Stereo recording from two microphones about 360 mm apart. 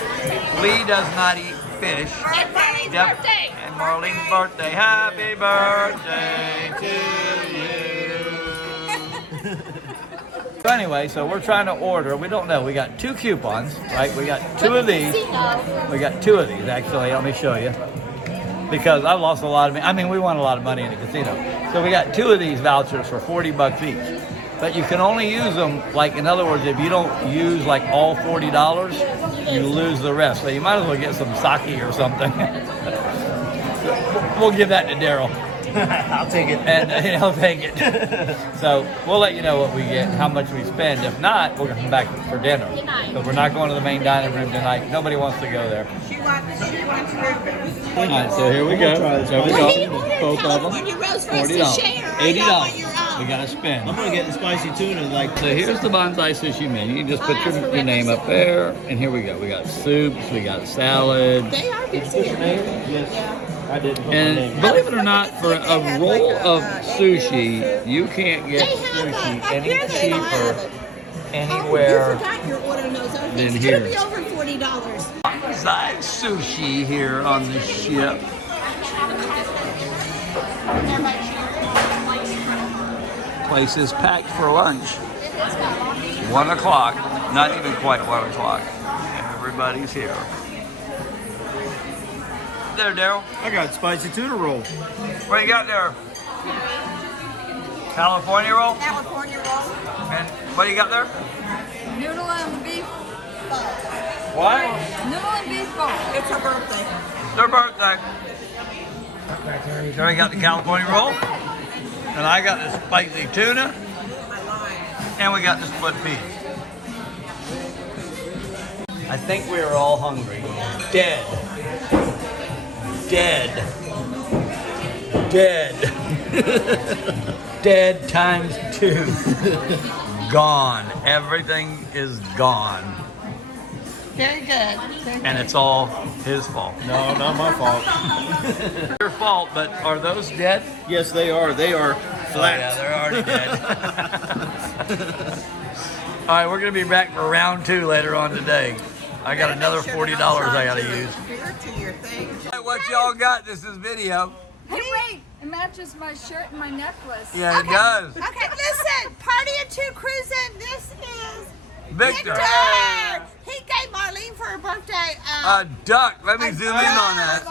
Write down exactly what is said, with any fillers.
Lee does not eat fish. It's yep. birthday. And Marlene's birthday. Happy birthday to you. So anyway, so we're trying to order. We don't know. We got two coupons, right? We got two of these. We got two of these, actually. Let me show you. Because I lost a lot of money. I mean, we won a lot of money in the casino. So we got two of these vouchers for forty bucks each. But you can only use them, like, in other words, if you don't use, like, all forty dollars, you lose the rest. So you might as well get some sake or something. We'll give that to Daryl. I'll take it. And uh, he'll take it. So we'll let you know what we get, how much we spend. If not, we'll come back for dinner. But we're not going to the main dining room tonight. Nobody wants to go there. She wants, she wants burgers. All right, so here we go. There we go. Both of them. forty dollars. eighty dollars. We got to spend. I'm going to get the spicy tuna. Like. So here's the Bonsai Sushi menu. You just put your, your name up there. And here we go. We got soups. We got salads. They are good. Yes. I did. And believe it or not, for a roll of sushi, you can't get sushi any cheaper anywhere than here. It's going to be over forty dollars. Bonsai Sushi here on the ship. Place is packed for lunch. One o'clock. Not even quite one o'clock. Everybody's here. There, Daryl. I got spicy tuna roll. What you got there? California roll? California roll. And what you got there? Noodle and beef bowl. What? Noodle and beef bowl. It's her birthday. It's her birthday. So I got the California roll. And I got the spicy tuna. And we got the split peas. I think we were all hungry. Dead. Dead. Dead. Dead times two. Gone. Everything is gone. Very good. Very and good. It's all his fault. No, not my fault. Your fault, but are those dead? Yes, they are. They are flat. Oh, yeah, they're already dead. All right, we're going to be back for round two later on today. I got another forty dollars I got to use. What y'all got? This is video. Hey, wait. It matches my shirt and my necklace. Yeah, okay. It does. Okay, listen. Party of two cruising. This is Victor. Victor. He gave Marlene for her birthday um, a duck. Let me zoom duck. in on that.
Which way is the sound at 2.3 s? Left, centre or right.
Left.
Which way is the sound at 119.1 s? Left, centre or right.
Centre.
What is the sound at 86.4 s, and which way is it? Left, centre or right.
Speech, centre.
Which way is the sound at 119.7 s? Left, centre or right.
Centre.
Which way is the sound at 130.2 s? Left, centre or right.
Centre.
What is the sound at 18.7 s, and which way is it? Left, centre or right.
Music, centre.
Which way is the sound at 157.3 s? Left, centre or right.
Centre.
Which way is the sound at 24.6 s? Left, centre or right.
Centre.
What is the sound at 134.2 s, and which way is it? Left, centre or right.
A woman's voice, left.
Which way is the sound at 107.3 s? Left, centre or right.
Centre.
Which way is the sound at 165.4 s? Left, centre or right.
Centre.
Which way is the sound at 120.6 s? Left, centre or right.
Centre.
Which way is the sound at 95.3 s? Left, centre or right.
Centre.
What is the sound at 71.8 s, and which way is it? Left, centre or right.
Chatter, centre.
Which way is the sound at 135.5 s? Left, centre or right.
Centre.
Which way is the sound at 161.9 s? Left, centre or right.
Centre.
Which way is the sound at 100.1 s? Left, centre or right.
Centre.